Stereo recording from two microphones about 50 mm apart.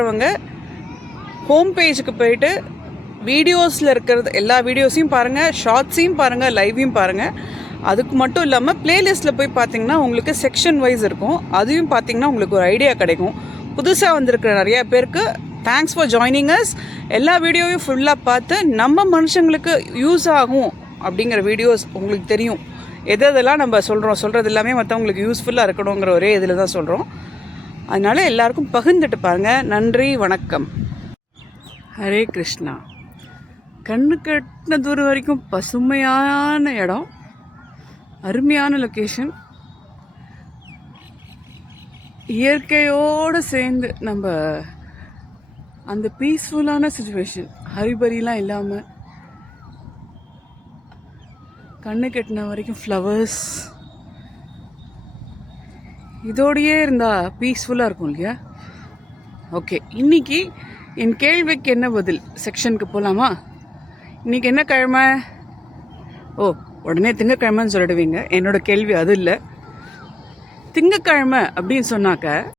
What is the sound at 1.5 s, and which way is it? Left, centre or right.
Speech, centre.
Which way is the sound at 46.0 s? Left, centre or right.
Left.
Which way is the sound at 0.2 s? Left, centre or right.
Centre.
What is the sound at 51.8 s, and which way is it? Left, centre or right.
Speech, centre.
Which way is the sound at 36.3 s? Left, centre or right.
Centre.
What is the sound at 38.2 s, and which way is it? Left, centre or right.
Speech, left.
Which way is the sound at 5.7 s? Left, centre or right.
Centre.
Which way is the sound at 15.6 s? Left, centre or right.
Centre.